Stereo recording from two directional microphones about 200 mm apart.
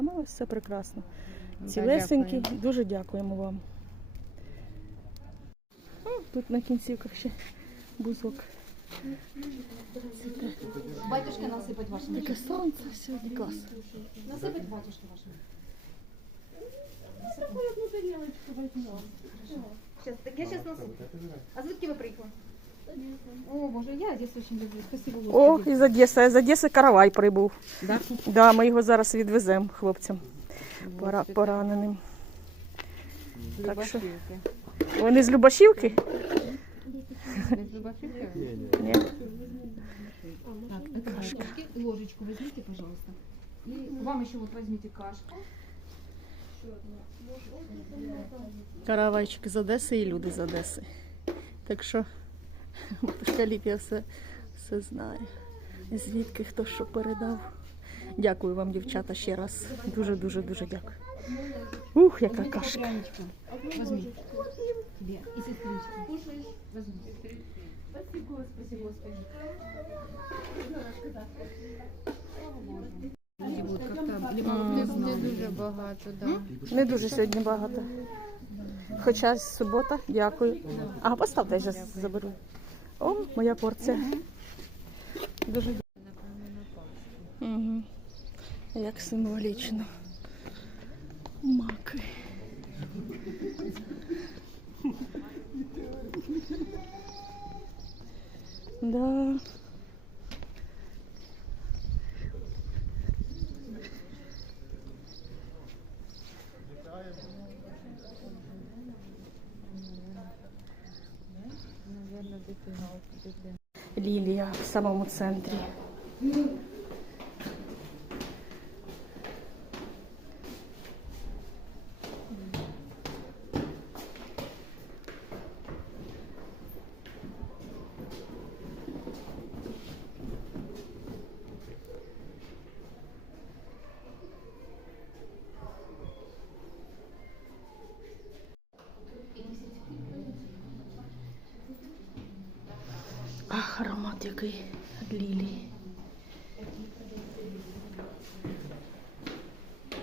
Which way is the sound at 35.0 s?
Centre (ahead or behind).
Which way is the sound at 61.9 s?
5° right (ahead or behind).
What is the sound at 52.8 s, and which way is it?
A woman's voice, 20° right (ahead or behind).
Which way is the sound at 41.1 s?
5° left (ahead or behind).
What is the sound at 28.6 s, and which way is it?
Speech, 5° right (ahead or behind).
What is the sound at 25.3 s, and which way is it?
Speech, 5° left (ahead or behind).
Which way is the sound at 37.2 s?
5° left (ahead or behind).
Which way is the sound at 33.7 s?
5° left (ahead or behind).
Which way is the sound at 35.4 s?
10° right (ahead or behind).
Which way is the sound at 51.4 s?
20° right (ahead or behind).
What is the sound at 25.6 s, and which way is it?
Speech, 15° left (ahead or behind).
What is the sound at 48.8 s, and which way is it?
A woman's voice, 25° right (ahead or behind).